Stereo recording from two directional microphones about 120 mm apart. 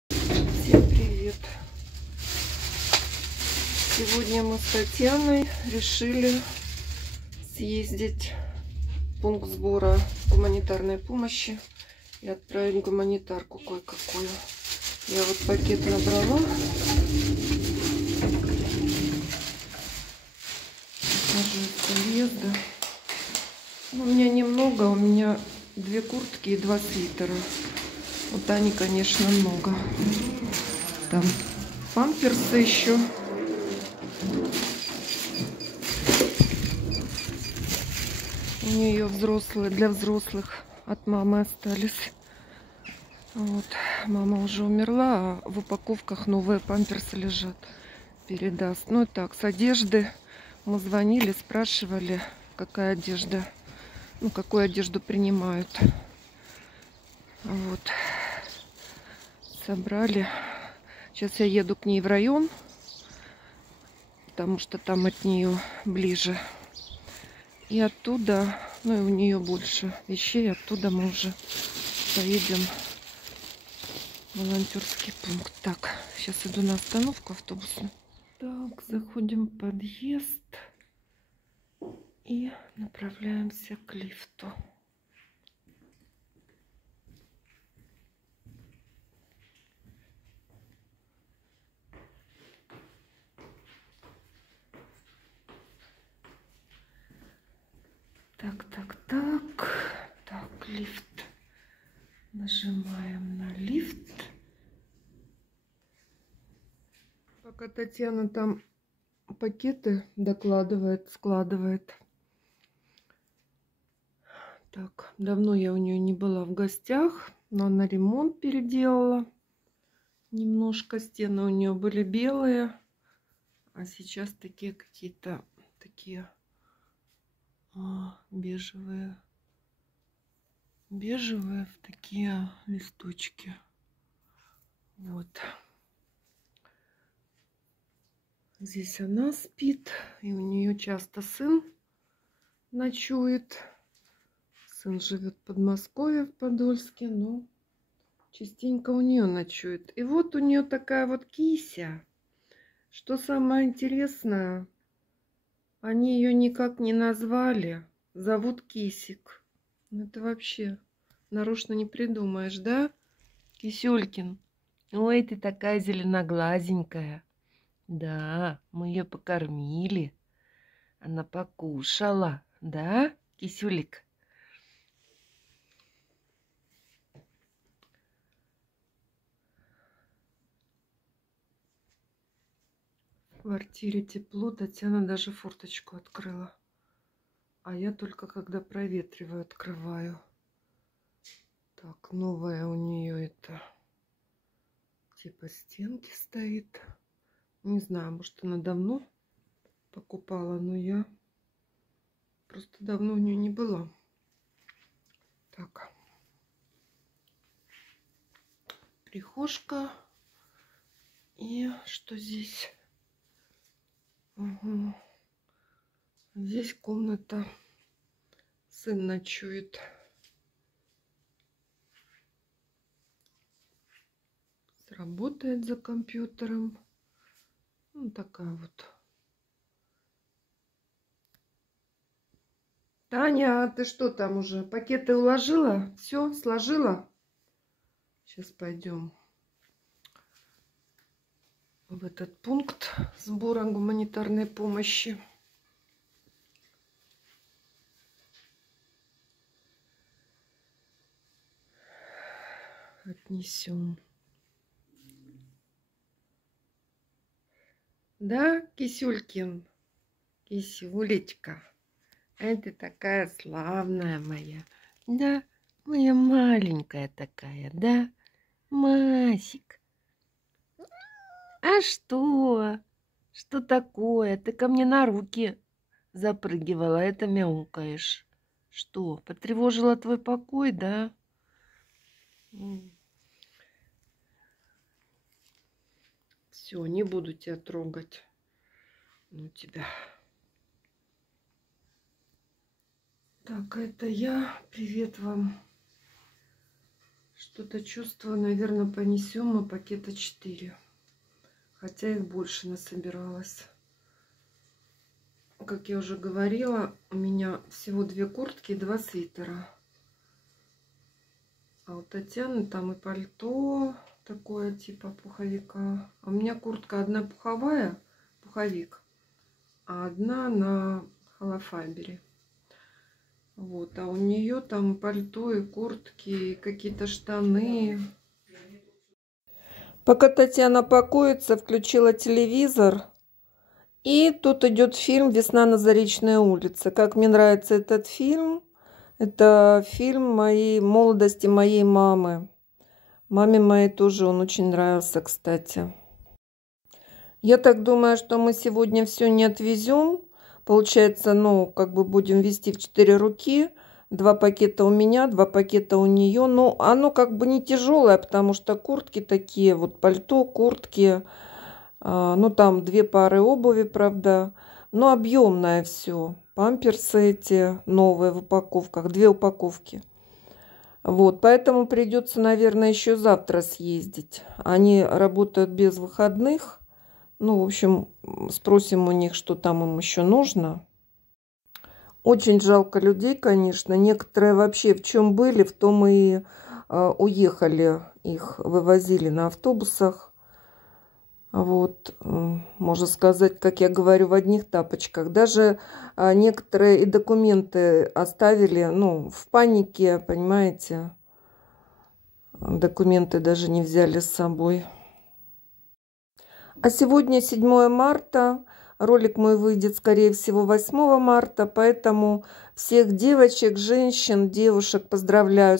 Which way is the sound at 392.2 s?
15° left (ahead or behind).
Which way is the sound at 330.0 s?
40° left (ahead or behind).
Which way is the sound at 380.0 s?
55° left (ahead or behind).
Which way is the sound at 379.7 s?
30° left (ahead or behind).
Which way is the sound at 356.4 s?
25° left (ahead or behind).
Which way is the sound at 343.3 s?
45° left (ahead or behind).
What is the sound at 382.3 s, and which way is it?
Speech, 20° left (ahead or behind).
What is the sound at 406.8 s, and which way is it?
Speech, 25° left (ahead or behind).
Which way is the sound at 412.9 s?
35° left (ahead or behind).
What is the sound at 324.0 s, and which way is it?
Speech, centre (ahead or behind).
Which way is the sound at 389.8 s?
25° right (ahead or behind).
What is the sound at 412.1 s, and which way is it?
Speech, 15° left (ahead or behind).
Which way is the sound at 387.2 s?
20° left (ahead or behind).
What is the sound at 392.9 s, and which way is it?
A woman's voice, 35° left (ahead or behind).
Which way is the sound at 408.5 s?
5° right (ahead or behind).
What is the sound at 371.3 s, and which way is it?
Speech, 45° left (ahead or behind).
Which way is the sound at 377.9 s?
20° left (ahead or behind).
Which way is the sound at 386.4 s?
25° right (ahead or behind).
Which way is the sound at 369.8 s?
40° left (ahead or behind).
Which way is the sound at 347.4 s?
35° left (ahead or behind).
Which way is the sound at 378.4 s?
45° left (ahead or behind).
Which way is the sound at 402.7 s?
35° left (ahead or behind).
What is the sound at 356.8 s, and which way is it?
A woman's voice, 45° left (ahead or behind).